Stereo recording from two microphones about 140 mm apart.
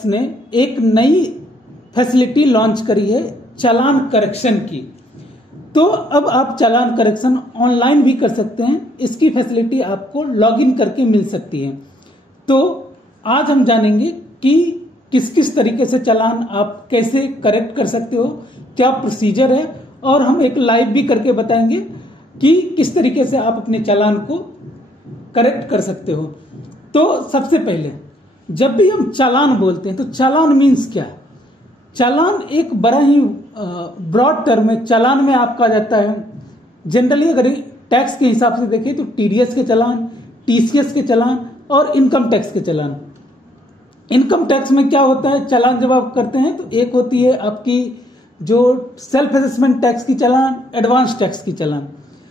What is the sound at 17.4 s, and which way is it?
A woman's voice, 35° left (ahead or behind).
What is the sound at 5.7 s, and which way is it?
Speech, 30° left (ahead or behind).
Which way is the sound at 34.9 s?
35° left (ahead or behind).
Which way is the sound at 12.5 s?
35° left (ahead or behind).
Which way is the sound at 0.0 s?
30° left (ahead or behind).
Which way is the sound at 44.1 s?
35° left (ahead or behind).